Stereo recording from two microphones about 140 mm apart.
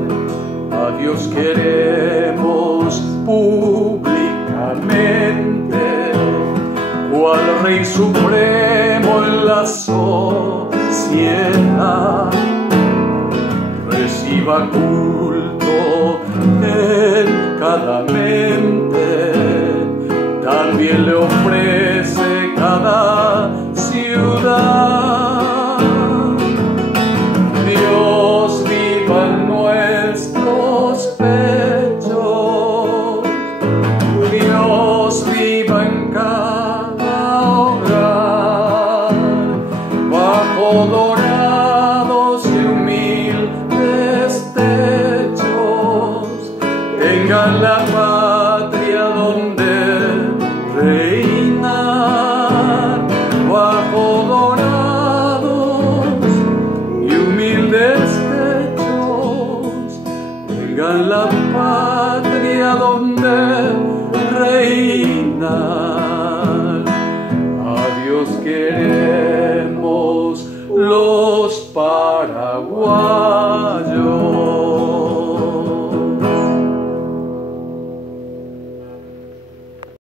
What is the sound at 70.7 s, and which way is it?
Music, 15° right (ahead or behind).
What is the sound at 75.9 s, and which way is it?
Music, 45° right (ahead or behind).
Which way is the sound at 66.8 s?
45° right (ahead or behind).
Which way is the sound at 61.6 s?
15° right (ahead or behind).